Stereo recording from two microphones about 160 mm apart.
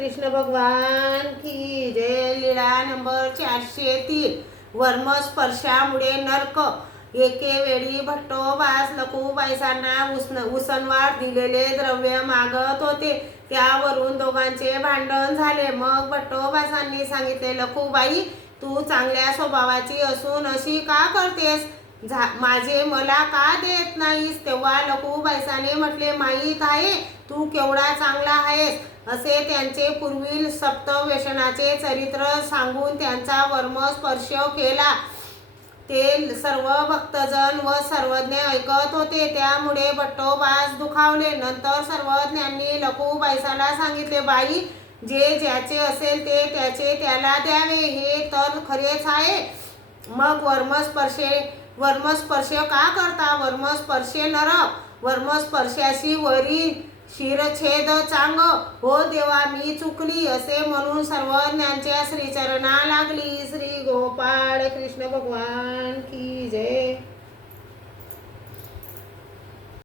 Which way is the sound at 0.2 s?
15° right (ahead or behind).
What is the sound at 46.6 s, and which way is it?
A woman's voice, 15° right (ahead or behind).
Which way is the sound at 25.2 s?
20° right (ahead or behind).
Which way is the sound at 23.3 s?
15° right (ahead or behind).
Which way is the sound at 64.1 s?
15° right (ahead or behind).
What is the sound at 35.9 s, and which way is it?
A woman's voice, 15° right (ahead or behind).